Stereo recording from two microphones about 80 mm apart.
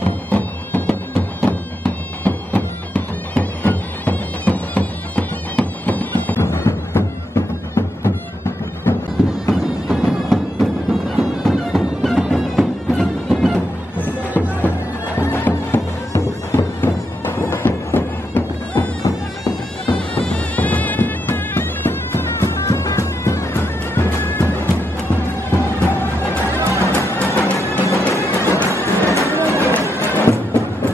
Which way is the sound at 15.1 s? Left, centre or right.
Left.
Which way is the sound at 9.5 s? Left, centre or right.
Centre.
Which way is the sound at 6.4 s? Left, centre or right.
Left.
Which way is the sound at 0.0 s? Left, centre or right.
Centre.